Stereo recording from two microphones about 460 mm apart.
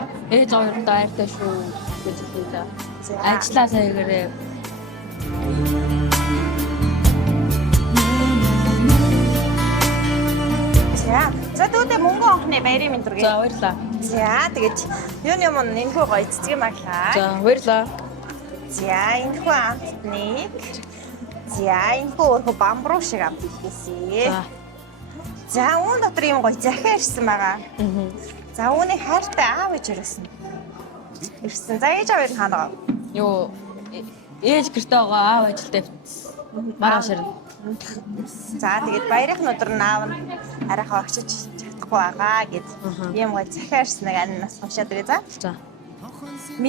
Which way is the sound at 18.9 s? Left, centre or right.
Right.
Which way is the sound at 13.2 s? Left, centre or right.
Left.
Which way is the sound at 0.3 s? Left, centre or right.
Left.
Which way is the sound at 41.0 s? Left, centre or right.
Right.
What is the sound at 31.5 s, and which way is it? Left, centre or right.
A woman's voice, right.